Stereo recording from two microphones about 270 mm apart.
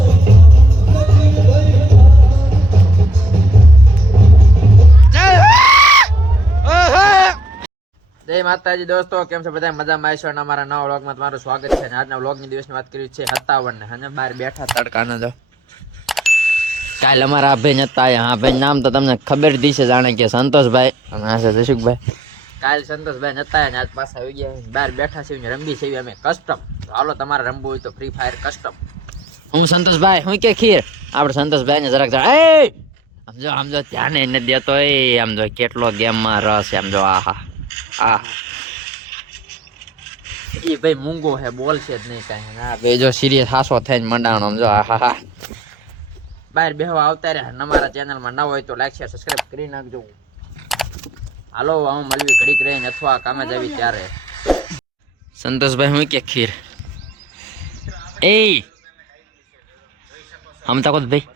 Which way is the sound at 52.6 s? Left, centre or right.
Right.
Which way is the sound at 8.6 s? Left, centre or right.
Right.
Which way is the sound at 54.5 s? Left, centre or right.
Centre.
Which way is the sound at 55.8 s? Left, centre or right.
Centre.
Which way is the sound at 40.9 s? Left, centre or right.
Centre.